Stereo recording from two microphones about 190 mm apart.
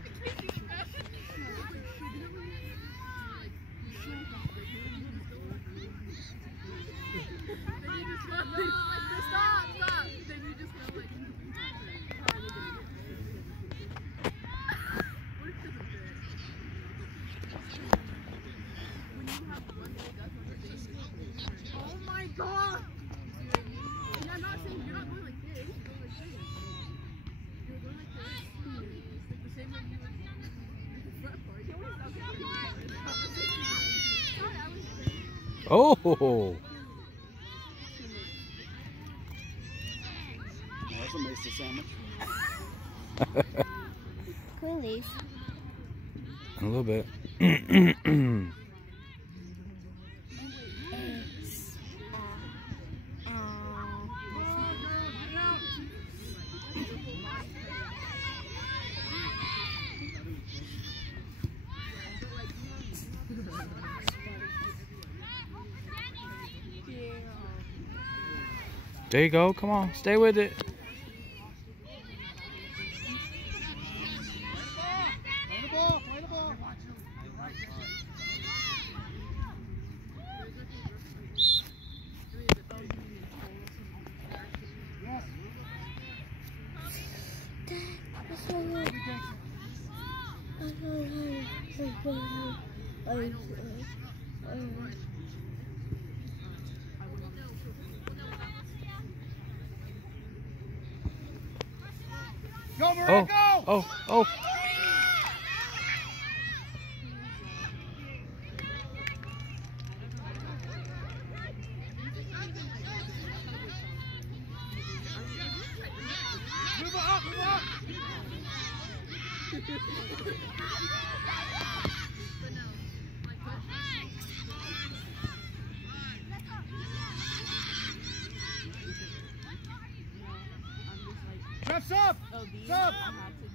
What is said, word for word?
Stop, stop. Then you just go like. Oh my god! Yeah, I'm not saying you're not going like this. You're going like this. You're going like this. Like the same way you would at the front part. You always stop the conversation. Sorry, I was saying. Oh! That's a Mesa sandwich. Can we leave? A little bit. There you go. Come on, stay with it. Go, Maria, oh, go! Oh, oh. Move up, move up! Reps up! Up!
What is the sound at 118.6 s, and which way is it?
Crowd, 5° right (ahead or behind).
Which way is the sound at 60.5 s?
35° right (ahead or behind).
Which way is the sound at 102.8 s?
60° left (ahead or behind).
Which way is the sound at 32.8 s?
60° right (ahead or behind).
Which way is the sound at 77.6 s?
60° right (ahead or behind).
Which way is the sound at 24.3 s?
60° right (ahead or behind).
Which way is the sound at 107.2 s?
40° left (ahead or behind).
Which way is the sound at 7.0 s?
35° left (ahead or behind).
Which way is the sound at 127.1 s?
5° right (ahead or behind).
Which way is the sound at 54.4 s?
55° left (ahead or behind).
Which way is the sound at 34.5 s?
40° right (ahead or behind).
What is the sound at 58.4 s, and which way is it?
Vehicle, 35° right (ahead or behind).